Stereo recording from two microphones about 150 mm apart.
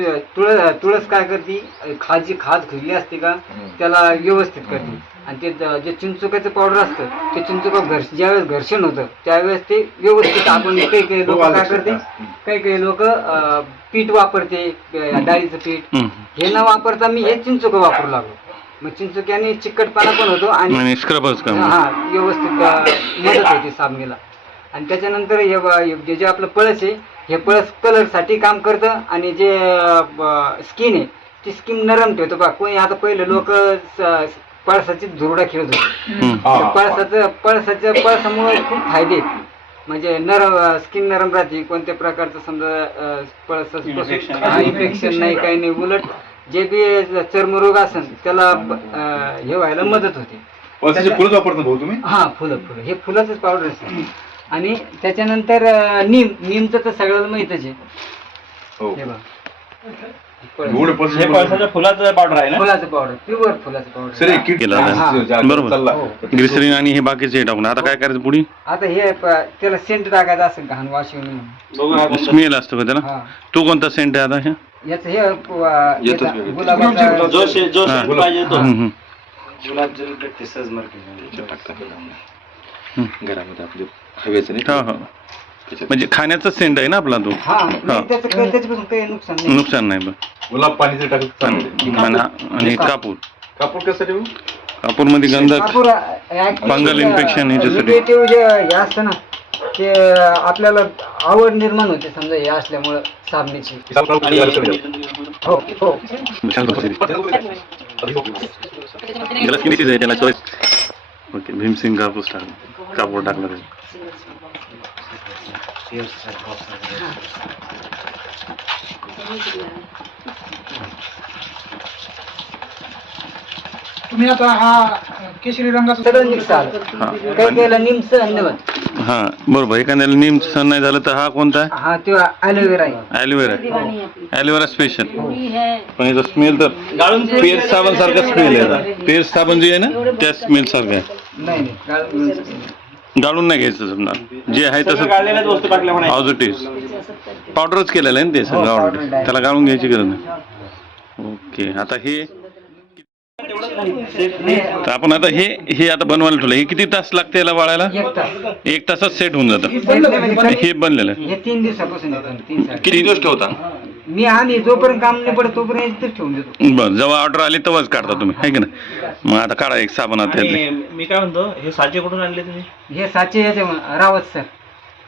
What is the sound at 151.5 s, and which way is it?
Speech, 25° left (ahead or behind).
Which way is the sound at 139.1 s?
90° left.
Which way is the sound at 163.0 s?
65° left (ahead or behind).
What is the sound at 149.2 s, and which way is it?
Speech, 25° left (ahead or behind).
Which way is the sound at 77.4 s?
45° left (ahead or behind).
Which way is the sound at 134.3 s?
30° left (ahead or behind).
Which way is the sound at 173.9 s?
20° left (ahead or behind).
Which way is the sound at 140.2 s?
60° left (ahead or behind).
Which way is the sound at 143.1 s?
45° left (ahead or behind).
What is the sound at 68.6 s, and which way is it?
A man's voice, 30° left (ahead or behind).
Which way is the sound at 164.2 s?
Centre (ahead or behind).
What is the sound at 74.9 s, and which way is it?
A man's voice, 30° left (ahead or behind).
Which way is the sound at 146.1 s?
25° left (ahead or behind).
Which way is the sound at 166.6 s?
5° left (ahead or behind).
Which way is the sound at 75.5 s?
10° left (ahead or behind).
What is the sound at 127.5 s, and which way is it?
A man's voice, 20° left (ahead or behind).